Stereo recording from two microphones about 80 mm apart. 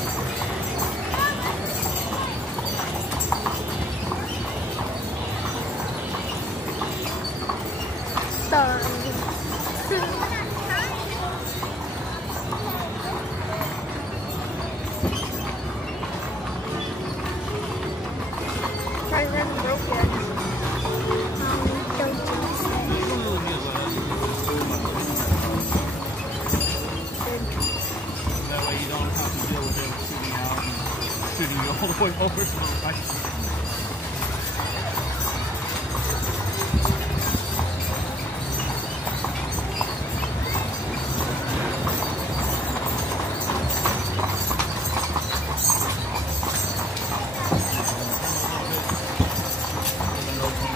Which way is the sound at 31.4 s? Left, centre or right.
Left.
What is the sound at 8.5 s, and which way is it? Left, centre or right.
Clip-clop, left.